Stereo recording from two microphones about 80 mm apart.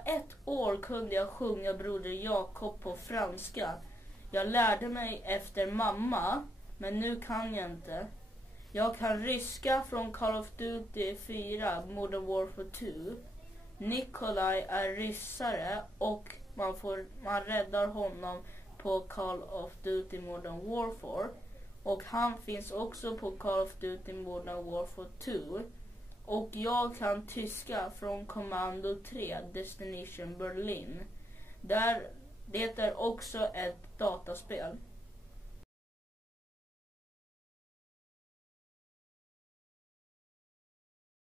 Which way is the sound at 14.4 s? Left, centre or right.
Left.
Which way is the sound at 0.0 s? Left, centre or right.
Left.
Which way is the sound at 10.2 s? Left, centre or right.
Left.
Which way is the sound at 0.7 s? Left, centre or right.
Left.